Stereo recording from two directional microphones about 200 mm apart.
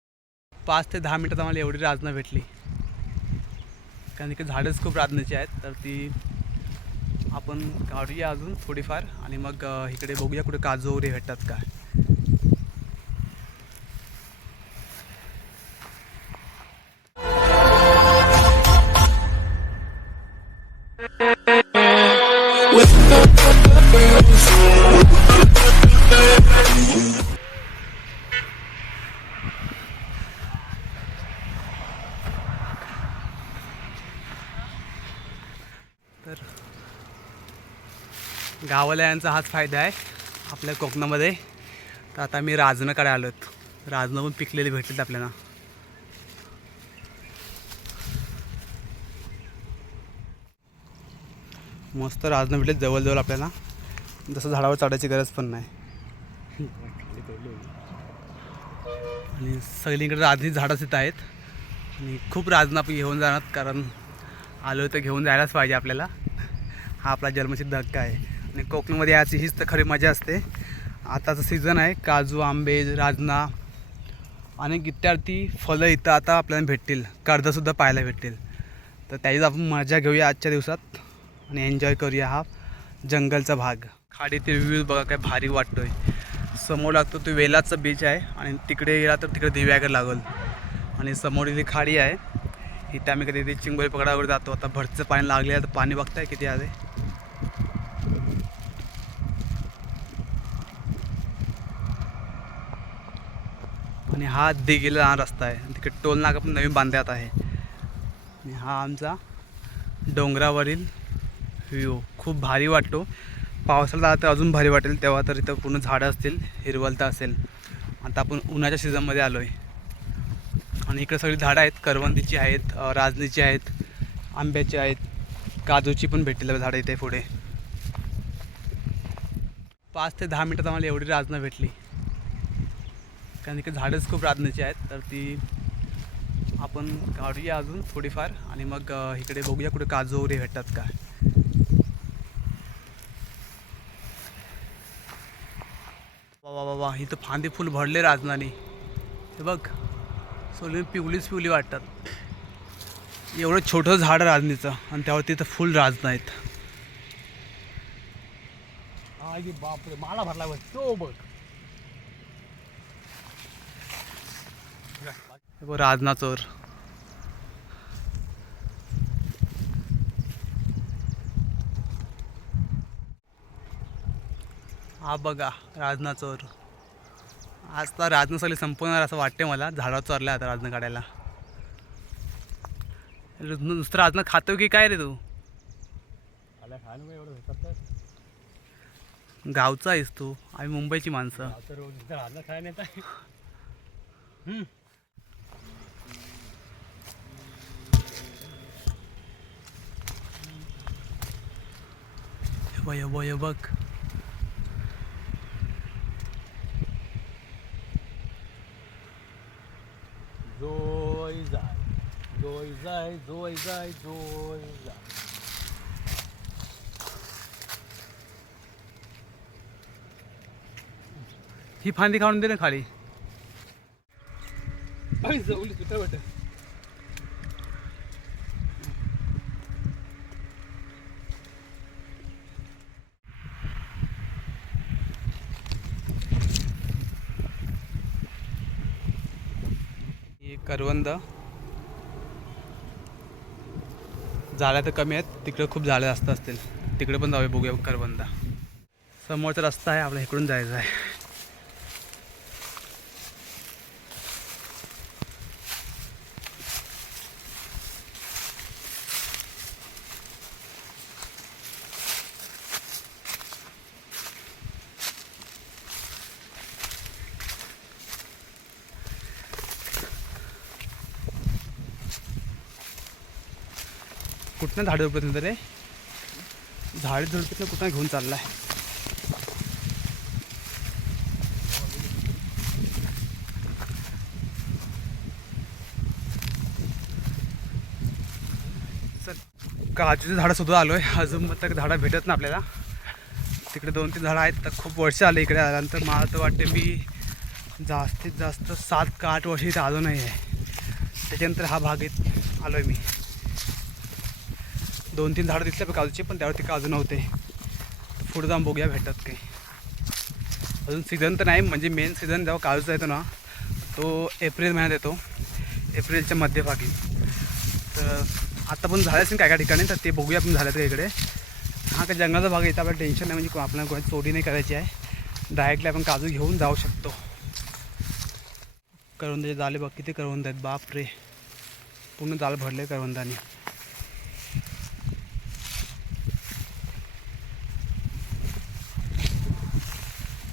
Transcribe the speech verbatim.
पाच ते दहा मिनटात आम्हाला एवढी राजनं भेटली, कारण की झाडंच खूप राजनाची आहेत. तर ती आपण काढूया अजून थोडीफार आणि मग इकडे बघूया कुठे काजू वगैरे भेटतात का. तर गावाला यांचा हाच फायदा आहे आपल्या कोकणामध्ये. तर आता मी राजनाकडे आलोत. राजनं पण पिकलेले भेटलेत आपल्याला. मस्त राजनं भेटलेत जवळजवळ आपल्याला. जसं झाडावर चढायची गरज पण नाही. आणि सगळीकडे राजनी झाडंच येत आहेत आणि खूप राजनं आपण घेऊन जाणार, कारण आलो तर घेऊन जायलाच पाहिजे आपल्याला. हा आपला जन्मसिद्ध हक्क आहे. आणि कोकणामध्ये याची हीच तर खरी मजा असते. आताचं सीझन आहे. काजू, आंबे, राजना अनेक इत्यादी फळं इथं आता आपल्याला भेटतील. कर्दसुद्धा पाहायला भेटतील. तर त्याचीच आपण मजा घेऊया आजच्या दिवसात आणि एन्जॉय करूया हा जंगलचा भाग. खाडीतील व्ह्यू बघा काय भारी वाटतोय. समोर लागतो तो वेलाचा बीच आहे आणि तिकडे गेला तर तिकडे दिव्यागर लागल. आणि समोर इथे खाडी आहे. इथे आम्ही कधी चिंगोरी पकडावर जातो. आता भरचं पाणी लागले तर पाणी बघताय किती आहे. आणि हा दिघीला रस्ता आहे. तिकडे टोल नाका पण नवीन बांधण्यात आहे. आणि हा आमचा डोंगरावरील व्ह्यू खूप भारी वाटतो. पावसाळ्यात आता अजून भारी वाटेल. तेव्हा तर इथं पूर्ण झाडं असतील, हिरवलता असेल. आता आपण उन्हाच्या सीझनमध्ये आलो आहे आणि इकडे सगळी झाडं आहेत. करवंदीची आहेत, राजनीची आहेत, आंब्याची आहेत, काजूची पण भेटतील झाडं इथे पुढे. पाच ते दहा मिनटात आम्हाला एवढी राजनं भेटली, कारण इकडे झाडंच खूप राजनाची आहेत. तर ती आपण काढूया अजून थोडीफार आणि मग इकडे बघूया कुठे काजू वगैरे भेटतात का. वा वा वा इथं फांदी फुल भरले राजनाने. हे बघ सोलून पिवलीच पिवली वाटतात. एवढं छोटं झाड राजनीचं आणि त्यावरती इथं फुल राजना आहेत. बापरे मला भरला तो बघ. राजना चोर हा बघा राजना चोर. आज तर राजनं सगळी संपवणार असं वाटते मला. झाडावर चोरल्या आता राजनं काढायला. नुसतं राजनं खातो की काय रे तू. गावचा आहेस तू, आम्ही मुंबईची माणसं. बय बय बघ जोय जाय जोय जाय जोय जाय जोय जाय. ही फांदी खाऊन दे ना खाली. जवळी तुझ्या वाटत करवंद झाड्या तर कमी आहेत, तिकडे खूप झाडं जास्त असतील. तिकडे पण जाऊया, बघूया करवंदा. समोरचा रस्ता आहे, आपल्या इकडून जायचं आहे. कुठनं झाडं उपलब्ध रे, झाडे झुडपीतलं कुठं घेऊन चाललाय. चल काजूची झाडं सुद्धा आलोय. अजून मग तक झाडं भेटत ना आपल्याला. तिकडे दोन तीन झाडं आहेत. तर खूप वर्ष आले इकडे आल्यानंतर. मला तर वाटते मी जास्तीत जास्त सात का आठ वर्ष इथे आलो नाही आहे. त्याच्यानंतर हा भागेत आलोय मी. दोन तीन झाडं दिसले काजूचे, पण त्यावरती काजू नव्हते. पुढे जाऊन बघूया भेटतात काही. अजून सीझन तर नाही, म्हणजे मेन सीझन जेव्हा काजूचा येतो ना तो एप्रिल महिन्यात येतो, एप्रिलच्या मध्यभागी. तर आता पण झाले असेल काय काय ठिकाणी, तर ते बघूया आपण झालं तर इकडे. हा का जंगलाचा भाग येतं, आपल्याला टेन्शन नाही, म्हणजे आपल्याला कोणाची चोरी नाही करायची आहे. डायरेक्टली आपण काजू घेऊन जाऊ शकतो. करवंदाचे जाले बघ किती करवंद आहेत, बाप रे, पूर्ण जाल भरले करवंदाने.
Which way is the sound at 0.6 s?
Centre (ahead or behind).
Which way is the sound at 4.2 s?
10° right (ahead or behind).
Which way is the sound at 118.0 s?
5° left (ahead or behind).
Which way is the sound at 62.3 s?
Centre (ahead or behind).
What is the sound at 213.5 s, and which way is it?
A man's voice, centre (ahead or behind).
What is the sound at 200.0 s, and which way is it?
Horse, 5° right (ahead or behind).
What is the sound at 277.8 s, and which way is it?
Speech, 5° right (ahead or behind).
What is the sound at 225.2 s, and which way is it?
Boat, 30° left (ahead or behind).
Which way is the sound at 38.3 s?
5° right (ahead or behind).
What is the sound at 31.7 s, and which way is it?
Vehicle, 40° left (ahead or behind).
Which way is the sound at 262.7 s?
10° right (ahead or behind).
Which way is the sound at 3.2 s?
15° left (ahead or behind).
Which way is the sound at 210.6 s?
15° left (ahead or behind).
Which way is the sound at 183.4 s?
10° left (ahead or behind).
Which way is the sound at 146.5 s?
Centre (ahead or behind).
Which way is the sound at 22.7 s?
Centre (ahead or behind).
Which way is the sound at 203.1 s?
Centre (ahead or behind).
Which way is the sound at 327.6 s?
5° left (ahead or behind).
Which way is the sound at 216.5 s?
15° right (ahead or behind).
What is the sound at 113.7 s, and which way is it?
Speech, 10° left (ahead or behind).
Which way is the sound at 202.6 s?
Centre (ahead or behind).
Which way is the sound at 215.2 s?
Centre (ahead or behind).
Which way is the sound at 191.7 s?
50° left (ahead or behind).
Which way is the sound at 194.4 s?
50° left (ahead or behind).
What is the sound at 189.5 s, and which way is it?
Speech, 10° left (ahead or behind).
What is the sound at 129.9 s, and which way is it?
Speech, centre (ahead or behind).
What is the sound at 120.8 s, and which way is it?
Speech, 10° left (ahead or behind).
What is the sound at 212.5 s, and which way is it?
Speech, 20° left (ahead or behind).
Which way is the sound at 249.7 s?
5° left (ahead or behind).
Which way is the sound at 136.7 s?
Centre (ahead or behind).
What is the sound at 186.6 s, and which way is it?
Speech, 20° left (ahead or behind).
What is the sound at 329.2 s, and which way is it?
Speech, 5° left (ahead or behind).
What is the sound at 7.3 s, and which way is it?
Speech, 5° right (ahead or behind).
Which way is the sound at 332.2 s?
Centre (ahead or behind).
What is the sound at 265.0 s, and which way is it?
Walk, centre (ahead or behind).